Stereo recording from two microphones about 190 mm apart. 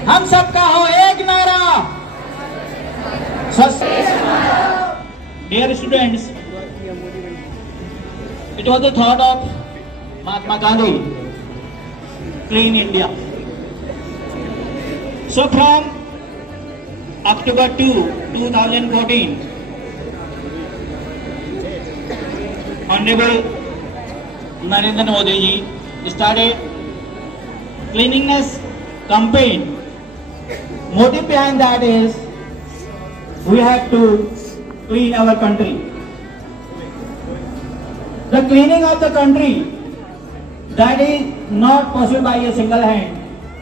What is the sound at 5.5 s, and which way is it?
A man's voice, 40° left (ahead or behind).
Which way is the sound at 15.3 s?
40° right (ahead or behind).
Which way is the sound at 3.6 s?
25° left (ahead or behind).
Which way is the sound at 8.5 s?
35° left (ahead or behind).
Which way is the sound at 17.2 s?
45° right (ahead or behind).